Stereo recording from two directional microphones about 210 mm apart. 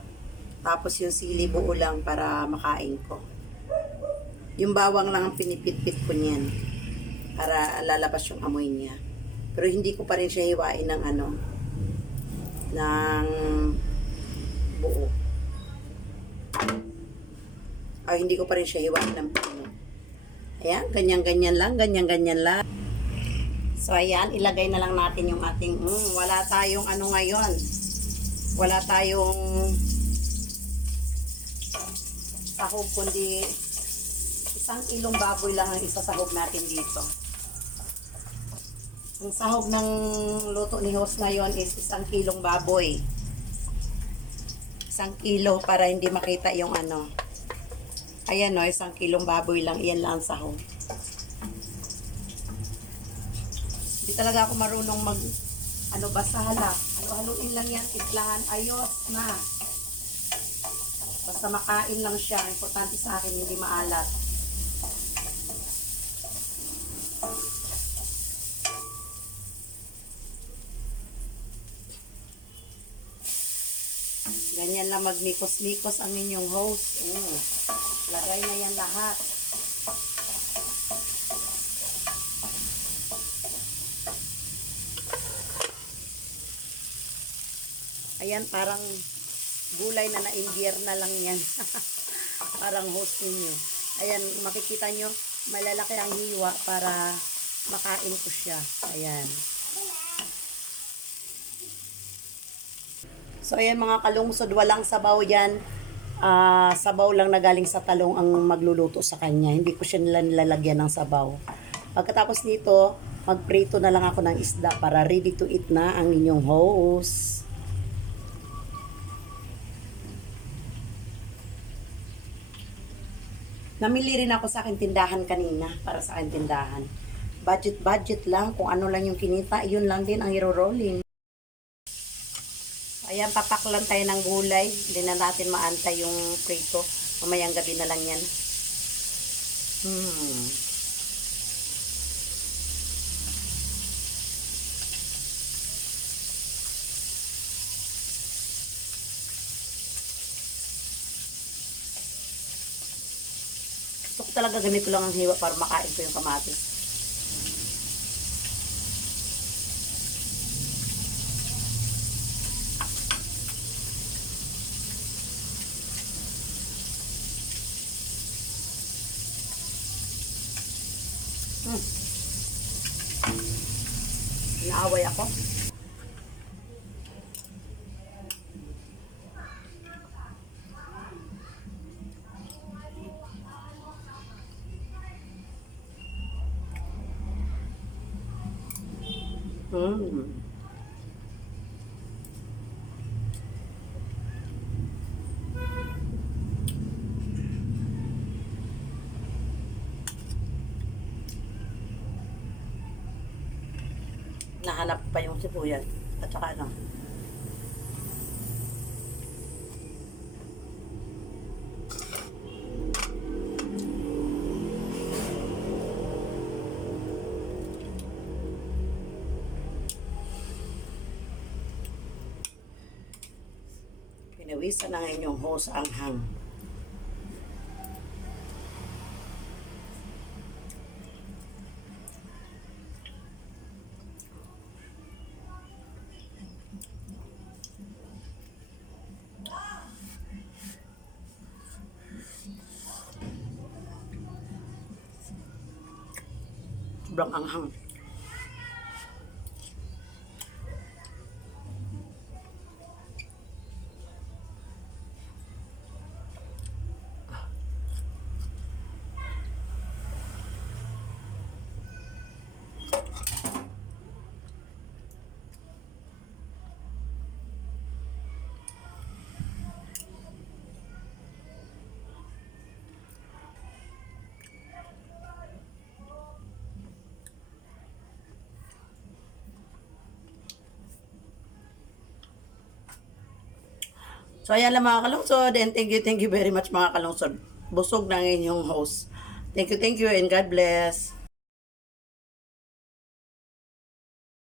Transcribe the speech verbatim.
Tapos yung sili buo lang para makain ko. Yung bawang lang ang pinipit-pit ko niyan para lalabas yung amoy niya. Pero hindi ko pa rin siya hiwain ng ano, ng buo. Ay, hindi ko pa rin siya hiwain ng puno. Ayan, ganyan-ganyan lang, ganyan-ganyan lang. So, ayan, ilagay na lang natin yung ating, mm, wala tayong ano ngayon. Wala tayong sahog, kundi isang kilong baboy lang ang isasahog natin dito. Ang sahog ng luto ni Host ngayon is isang kilong baboy. Isang kilo para hindi makita yung ano. Ayan o, isang kilong baboy lang. Iyan lang ang sahog. Hindi talaga ako marunong mag ano basala. Halo-haloin lang yan. Islahan. Ayos na. Basta makain lang siya. Importante sa akin, hindi maalat. Ganyan lang magmikos-mikos ang inyong host. Mm. Lagay na yan lahat. Ayan, parang gulay na na-imbier na lang yan. Parang host ninyo. Ayan, makikita nyo, malalaki ang hiwa para makain ko siya. Ayan. So, ayan mga kalungsod, walang sabaw yan. Uh, sabaw lang na galing sa talong ang magluluto sa kanya. Hindi ko siya nila nilalagyan ng sabaw. Pagkatapos nito, magprito na lang ako ng isda para ready to eat na ang inyong host. Namili rin ako sa aking tindahan kanina para sa aking tindahan. Budget-budget lang. Kung ano lang yung kinita, yun lang din ang iro-rolling. Ayan, papaklan tayo ng gulay. Hindi na natin maantay yung prito. Mamayang gabi na lang yan. Hmm. Gusto ko talaga ganito lang ang hiwa para makain ko yung kamatis. Hmm. Naaway ako. Hmm. Nahanap pa yung sibuyas at saka ano. Pinawisan ng inyong host ang hang. Sobrang anghang. So, ayan lang mga kalungsod, and thank you, thank you very much mga kalungsod. Busog na ng inyong host. Thank you, thank you, and God bless.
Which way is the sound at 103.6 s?
50° right (ahead or behind).